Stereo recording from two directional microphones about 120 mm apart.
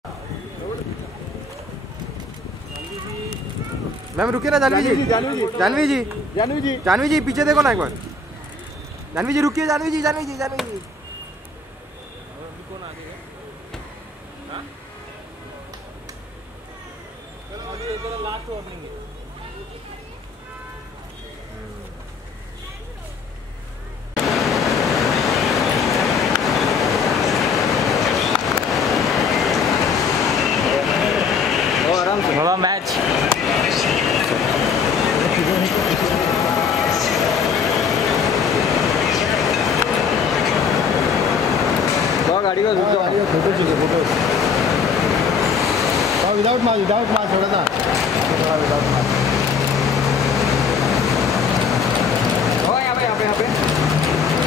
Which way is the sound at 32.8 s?
Centre (ahead or behind).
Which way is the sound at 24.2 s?
Centre (ahead or behind).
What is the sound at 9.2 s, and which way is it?
A man's voice, 25° right (ahead or behind).